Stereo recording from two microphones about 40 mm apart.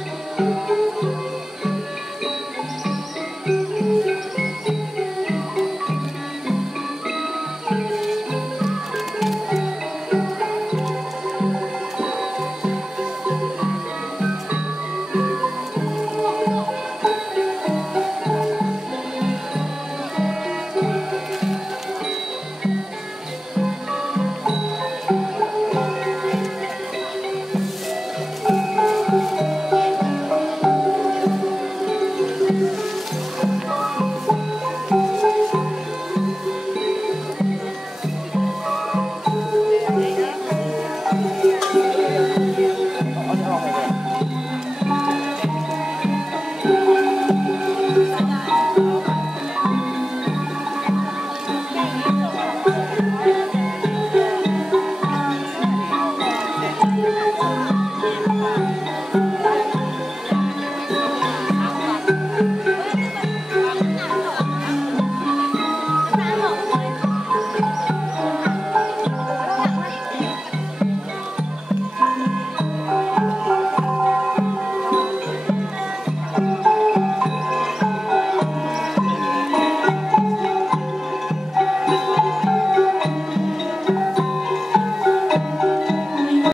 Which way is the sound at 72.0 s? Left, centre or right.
Right.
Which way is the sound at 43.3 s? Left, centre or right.
Centre.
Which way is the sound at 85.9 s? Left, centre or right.
Centre.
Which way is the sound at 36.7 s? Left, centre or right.
Centre.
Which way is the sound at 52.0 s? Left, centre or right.
Centre.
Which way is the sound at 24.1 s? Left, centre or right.
Centre.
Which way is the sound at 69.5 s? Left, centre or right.
Centre.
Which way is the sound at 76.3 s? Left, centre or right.
Centre.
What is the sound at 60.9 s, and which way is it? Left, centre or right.
Music, centre.